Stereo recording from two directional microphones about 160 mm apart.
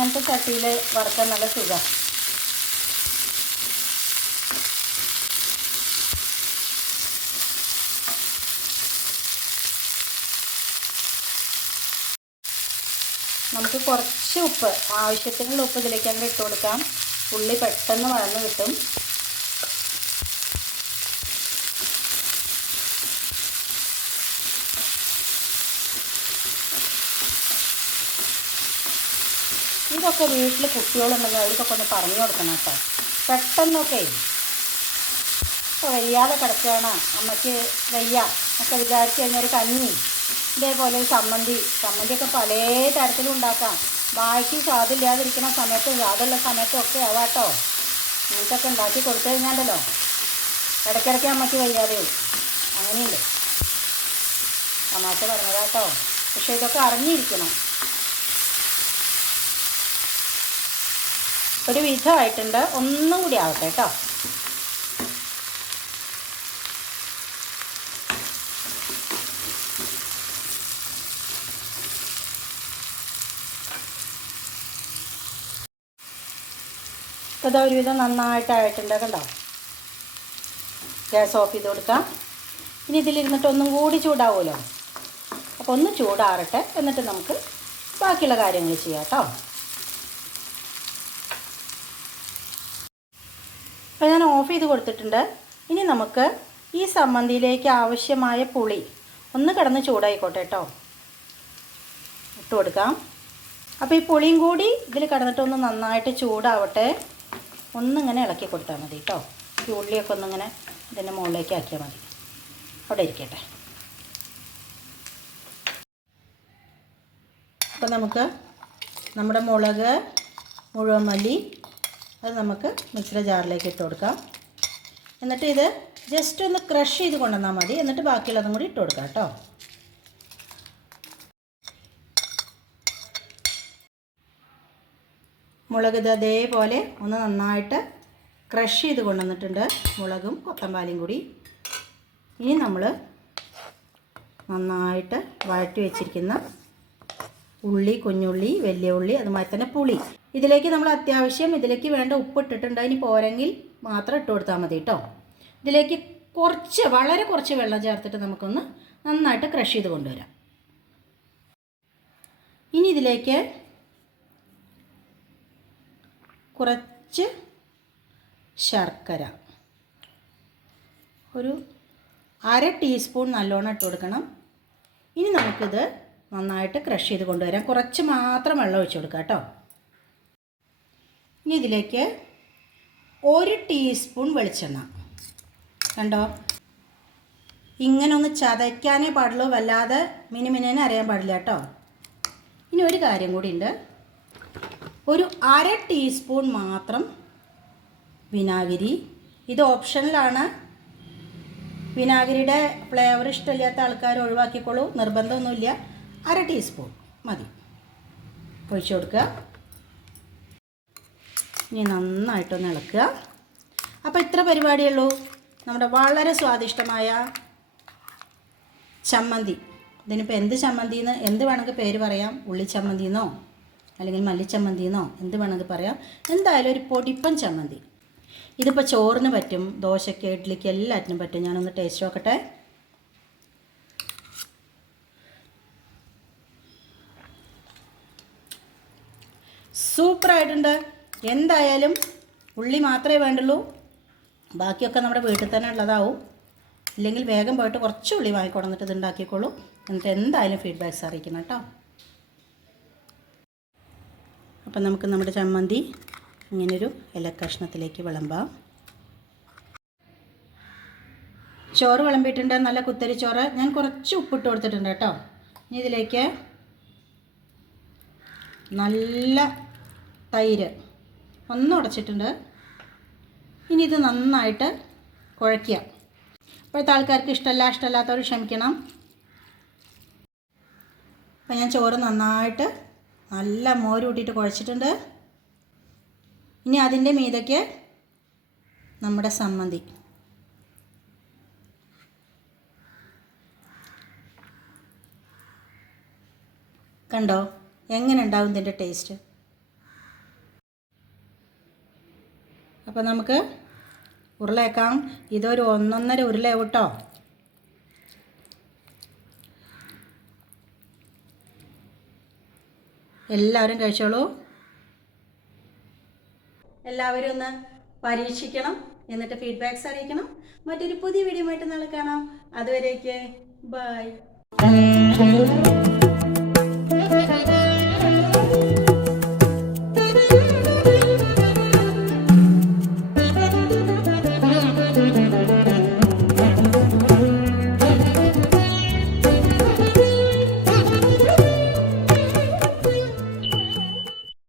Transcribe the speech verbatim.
അങ്ങനത്തെ ചട്ടിയിൽ വറുക്കാൻ നല്ല സുഖം. നമുക്ക് കുറച്ച് ഉപ്പ്, ആവശ്യത്തിനുള്ള ഉപ്പ് ഇതിലേക്ക് അങ്ങ് ഇട്ട് കൊടുക്കാം. ഉള്ളി പെട്ടെന്ന് വഴന്ന് കിട്ടും. ഇതൊക്കെ വീട്ടിൽ കുട്ടികളുണ്ടെങ്കിൽ അവർക്കൊക്കെ ഒന്ന് പറഞ്ഞു കൊടുക്കണം കേട്ടോ. പെട്ടെന്നൊക്കെ ഇപ്പോൾ വയ്യാതെ കിടക്കുകയാണ്, അമ്മയ്ക്ക് വയ്യ ഒക്കെ വിചാരിച്ച് കഴിഞ്ഞാൽ ഒരു കഞ്ഞി, ഇതേപോലെ ഒരു ചമ്മന്തി, ചമ്മന്തിയൊക്കെ പല തരത്തിലും ഉണ്ടാക്കാം. വായിക്ക് സ്വാദില്ലാതിരിക്കുന്ന സമയത്തും സ്വാദുള്ള സമയത്തും ഒക്കെ ആവാട്ടോ. ഇങ്ങനത്തൊക്കെ ഉണ്ടാക്കി കൊടുത്തു കഴിഞ്ഞാണ്ടല്ലോ ഇടയ്ക്കിടയ്ക്ക് അമ്മയ്ക്ക് വയ്യാതെയും അങ്ങനെയുണ്ട്. തമാശ പറഞ്ഞതാട്ടോ, പക്ഷേ ഇതൊക്കെ അറിഞ്ഞിരിക്കണം. ഒരു വിധമായിട്ടുണ്ട്, ഒന്നും കൂടി ആവട്ടെ കേട്ടോ. ഇപ്പോൾ ഇതാ ഒരുവിധം നന്നായിട്ടായിട്ടുണ്ട് കണ്ടോ. ഗ്യാസ് ഓഫ് ചെയ്ത് കൊടുക്കാം. ഇനി ഇതിലിരുന്നിട്ട് ഒന്നും കൂടി ചൂടാവുമല്ലോ, അപ്പോൾ ഒന്ന് ചൂടാറട്ടെ, എന്നിട്ട് നമുക്ക് ബാക്കിയുള്ള കാര്യങ്ങൾ ചെയ്യാം കേട്ടോ. അപ്പോൾ ഞാൻ ഓഫ് ചെയ്ത് കൊടുത്തിട്ടുണ്ട്. ഇനി നമുക്ക് ഈ ചമ്മന്തിയിലേക്ക് ആവശ്യമായ പുളി ഒന്ന് കിടന്ന് ചൂടായിക്കോട്ടെ കേട്ടോ, ഇട്ട് കൊടുക്കാം. അപ്പോൾ ഈ പുളിയും കൂടി ഇതിൽ കിടന്നിട്ടൊന്ന് നന്നായിട്ട് ചൂടാവട്ടെ. ഒന്നിങ്ങനെ ഇളക്കി കൊടുത്താൽ മതി കേട്ടോ. ഈ ഉള്ളിയൊക്കെ ഒന്നിങ്ങനെ ഇതിൻ്റെ മുകളിലേക്ക് ആക്കിയാൽ മതി. അവിടെ ഇരിക്കട്ടെ. അപ്പോൾ നമുക്ക് നമ്മുടെ മുളക്, മുഴുവൻ മല്ലി അത് നമുക്ക് മിക്സിയുടെ ജാറിലേക്ക് ഇട്ട് കൊടുക്കാം. എന്നിട്ട് ഇത് ജസ്റ്റ് ഒന്ന് ക്രഷ് ചെയ്ത് കൊണ്ടുവന്നാൽ മതി. എന്നിട്ട് ബാക്കിയുള്ളതും കൂടി ഇട്ട് കൊടുക്കാം കേട്ടോ. മുളക് ഇത് അതേപോലെ ഒന്ന് നന്നായിട്ട് ക്രഷ് ചെയ്ത് കൊണ്ടുവന്നിട്ടുണ്ട്, മുളകും കൊത്തമ്പാലിയും കൂടി. ഇനി നമ്മൾ നന്നായിട്ട് വഴറ്റി വെച്ചിരിക്കുന്ന ഉള്ളി, കുഞ്ഞുള്ളി, വലിയ ഉള്ളി, അതുമായി തന്നെ പുളി, ഇതിലേക്ക് നമ്മൾ അത്യാവശ്യം ഇതിലേക്ക് വേണ്ട ഉപ്പ് ഇട്ടിട്ടുണ്ട്. ഇനി പോരെങ്കിൽ മാത്രം ഇട്ട് കൊടുത്താൽ മതി കേട്ടോ. ഇതിലേക്ക് കുറച്ച്, വളരെ കുറച്ച് വെള്ളം ചേർത്തിട്ട് നമുക്കൊന്ന് നന്നായിട്ട് ക്രഷ് ചെയ്ത് കൊണ്ടുവരാം. ഇനി ഇതിലേക്ക് കുറച്ച് ശർക്കര, ഒരു അര ടീസ്പൂൺ നല്ലോണം ഇട്ട് കൊടുക്കണം. ഇനി നമുക്കിത് നന്നായിട്ട് ക്രഷ് ചെയ്ത് കൊണ്ടുവരാം. കുറച്ച് മാത്രം വെള്ളം ഒഴിച്ച് കൊടുക്കാം കേട്ടോ. ഇനി ഇതിലേക്ക് ഒരു ടീസ്പൂൺ വെളിച്ചെണ്ണ. കണ്ടോ, ഇങ്ങനെ ഒന്ന് ചതയ്ക്കാനേ പാടുള്ളൂ, വല്ലാതെ മിനുമിനെ അറിയാൻ പാടില്ല കേട്ടോ. ഇനി ഒരു കാര്യം കൂടി ഉണ്ട്, ഒരു അര ടീസ്പൂൺ മാത്രം വിനാഗിരി. ഇത് ഓപ്ഷണലാണ്. വിനാഗിരിയുടെ ഫ്ലേവർ ഇഷ്ടമില്ലാത്ത ആൾക്കാർ ഒഴിവാക്കിക്കോളൂ, നിർബന്ധമൊന്നുമില്ല. അര ടീസ്പൂൺ മതി. ഒഴിച്ചു കൊടുക്കുക. ഇനി നന്നായിട്ടൊന്ന് ഇളക്കുക. അപ്പോൾ ഇത്ര പരിപാടിയുള്ളൂ. നമ്മുടെ വളരെ സ്വാദിഷ്ടമായ ചമ്മന്തി. ഇതിനിപ്പോൾ എന്ത് ചമ്മന്തിന്ന് എന്ത് വേണമെങ്കിൽ പേര് പറയാം. ഉള്ളിച്ചമ്മന്തിന്നോ അല്ലെങ്കിൽ മല്ലിച്ചമ്മന്തിന്നോ എന്ത് വേണമെങ്കിൽ പറയാം. എന്തായാലും ഒരു പൊടിപ്പൻ ചമ്മന്തി. ഇതിപ്പോൾ ചോറിന് പറ്റും, ദോശയ്ക്ക്, ഇഡ്ഡലിക്ക്, എല്ലാറ്റിനും പറ്റും. ഞാനൊന്ന് ടേസ്റ്റ് നോക്കട്ടെ. സൂപ്പറായിട്ടുണ്ട്. എന്തായാലും ഉള്ളി മാത്രമേ വേണ്ടുള്ളൂ, ബാക്കിയൊക്കെ നമ്മുടെ വീട്ടിൽ തന്നെ ഉള്ളതാവും. ഇല്ലെങ്കിൽ വേഗം പോയിട്ട് കുറച്ച് ഉള്ളി വാങ്ങിക്കൊണ്ടിട്ട് ഇത് ഉണ്ടാക്കിക്കോളൂ. എന്നിട്ട് എന്തായാലും ഫീഡ്ബാക്ക്സ് അറിയിക്കണം കേട്ടോ. അപ്പം നമുക്ക് നമ്മുടെ ചമ്മന്തി ഇങ്ങനൊരു ഇലക്കഷ്ണത്തിലേക്ക് വിളമ്പാം. ചോറ് വിളമ്പിയിട്ടുണ്ട്, നല്ല കുത്തരി ചോറ്. ഞാൻ കുറച്ച് ഉപ്പിട്ട് കൊടുത്തിട്ടുണ്ട് കേട്ടോ. ഇനി ഇതിലേക്ക് നല്ല തൈര് ഒന്ന് ഉടച്ചിട്ടുണ്ട്. ഇനി ഇത് നന്നായിട്ട് കുഴയ്ക്കുക. ഇപ്പോഴത്തെ ആൾക്കാർക്ക് ഇഷ്ടമല്ല, ഇഷ്ടമല്ലാത്തവർ ക്ഷമിക്കണം. അപ്പം ഞാൻ ചോറ് നന്നായിട്ട് നല്ല മോര് കൂട്ടിയിട്ട് കുഴച്ചിട്ടുണ്ട്. ഇനി അതിൻ്റെ മീതയ്ക്ക് നമ്മുടെ സമ്മന്തി. കണ്ടോ എങ്ങനെ ഉണ്ടാവും ഇതിൻ്റെ ടേസ്റ്റ്? അപ്പോൾ നമുക്ക് ഉരുളയേക്കാം. ഇതൊരു ഒന്നൊന്നര ഉരുളയാവും കേട്ടോ. എല്ലാവരും കഴിച്ചോളൂ. എല്ലാവരും ഒന്ന് പരീക്ഷിക്കണം, എന്നിട്ട് ഫീഡ്ബാക്ക്സ് അറിയിക്കണം. മറ്റൊരു പുതിയ വീഡിയോ ആയിട്ട് നാളെ കാണാം. അതുവരേക്ക് ബൈ.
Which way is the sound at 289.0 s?
45° right (ahead or behind).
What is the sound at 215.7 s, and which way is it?
A woman's voice, 40° right (ahead or behind).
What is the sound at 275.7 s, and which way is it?
A woman's voice, 35° right (ahead or behind).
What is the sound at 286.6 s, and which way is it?
A woman's voice, 45° right (ahead or behind).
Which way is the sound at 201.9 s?
45° right (ahead or behind).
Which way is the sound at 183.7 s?
55° right (ahead or behind).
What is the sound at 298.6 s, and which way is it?
Speech, 45° right (ahead or behind).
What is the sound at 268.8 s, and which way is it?
A woman's voice, 40° right (ahead or behind).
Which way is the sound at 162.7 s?
50° right (ahead or behind).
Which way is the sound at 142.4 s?
50° right (ahead or behind).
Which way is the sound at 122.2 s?
40° right (ahead or behind).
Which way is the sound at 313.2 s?
35° right (ahead or behind).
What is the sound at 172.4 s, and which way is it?
Speech, 45° right (ahead or behind).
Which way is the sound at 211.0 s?
30° left (ahead or behind).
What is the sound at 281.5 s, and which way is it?
A woman's voice, 50° right (ahead or behind).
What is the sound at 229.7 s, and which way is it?
A woman's voice, 45° right (ahead or behind).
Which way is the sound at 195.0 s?
55° right (ahead or behind).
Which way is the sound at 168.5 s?
50° right (ahead or behind).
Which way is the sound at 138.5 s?
45° right (ahead or behind).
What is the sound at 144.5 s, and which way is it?
Speech, 45° right (ahead or behind).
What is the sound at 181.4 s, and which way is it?
Speech, 50° right (ahead or behind).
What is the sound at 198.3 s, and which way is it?
A woman's voice, 45° right (ahead or behind).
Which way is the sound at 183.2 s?
50° right (ahead or behind).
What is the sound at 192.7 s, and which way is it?
A woman's voice, 45° right (ahead or behind).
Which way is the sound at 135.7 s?
45° right (ahead or behind).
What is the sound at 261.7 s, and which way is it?
A woman's voice, 35° right (ahead or behind).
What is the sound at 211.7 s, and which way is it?
A woman's voice, 40° right (ahead or behind).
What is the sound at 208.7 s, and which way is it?
A woman's voice, 45° right (ahead or behind).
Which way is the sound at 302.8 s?
40° right (ahead or behind).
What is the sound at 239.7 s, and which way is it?
A woman's voice, 50° right (ahead or behind).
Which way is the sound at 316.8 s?
5° right (ahead or behind).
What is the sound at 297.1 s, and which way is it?
A woman's voice, 45° right (ahead or behind).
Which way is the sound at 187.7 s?
50° right (ahead or behind).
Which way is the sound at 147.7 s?
50° right (ahead or behind).